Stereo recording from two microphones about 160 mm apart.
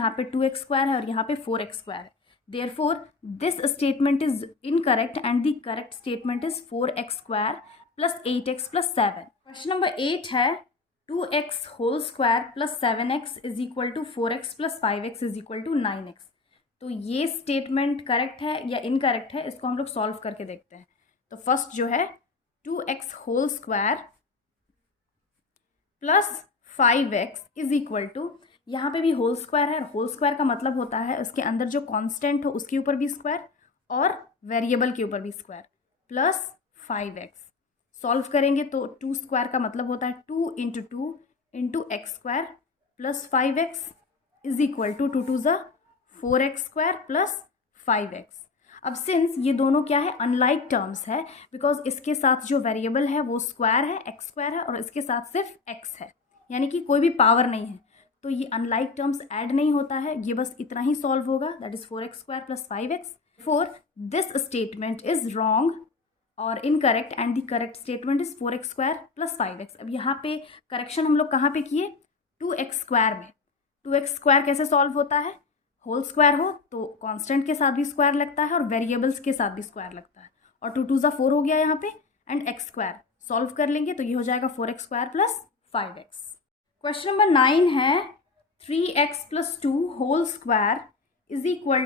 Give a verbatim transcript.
यहाँ पे to x square है और यहाँ पे फोर एक्स स्क्वायर है। Therefore, this statement is incorrect and the correct statement is four x square plus eight x plus seven. Question number eight है two x whole square plus seven x is equal to four x plus five x is equal to nine x. तो ये statement correct है या incorrect है, इसको हम लोग solve करके देखते हैं। तो first जो है two x whole square plus five x is equal to, यहाँ पे भी होल स्क्वायर है। होल स्क्वायर का मतलब होता है उसके अंदर जो कांस्टेंट हो उसके ऊपर भी स्क्वायर और वेरिएबल के ऊपर भी square, plus five x. Solve करेंगे तो टू स्क्वायर का मतलब होता है two into two into x square plus five x is equal to to to ज़ा four x square plus five x. अब सिंस ये दोनों क्या है, अनलाइक टर्म्स है, बिकॉज इसके साथ जो वेरिएबल है वो स्क्वायर है, एक्स स्क्वायर है, और इसके साथ सिर्फ एक्स है, यानी कि कोई भी पावर नहीं है, तो ये अनलाइक टर्म्स ऐड नहीं होता है। ये बस इतना ही सॉल्व होगा, that is four x square plus five x. Four this statement is wrong और incorrect and the correct statement is four x square plus five x. अब यहाँ पे करेक्शन हम लोग कहाँ पे किए, टू एक्स स्क्वायर में। टू एक्स स्क्वायर कैसे सॉल्व होता है, होल स्क्वायर हो तो कांस्टेंट के साथ भी स्क्वायर लगता है और वेरिएबल्स के साथ भी स्क्वायर लगता है, और टू टू ज़ा फोर हो गया यहाँ पे, एंड एक्स स्क्वायर सॉल्व कर लेंगे तो ये हो जाएगा four x square plus five x. Question number nine है three x plus two whole square is equal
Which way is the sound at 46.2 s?
50° left (ahead or behind).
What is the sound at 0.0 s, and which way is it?
A woman's voice, 35° left (ahead or behind).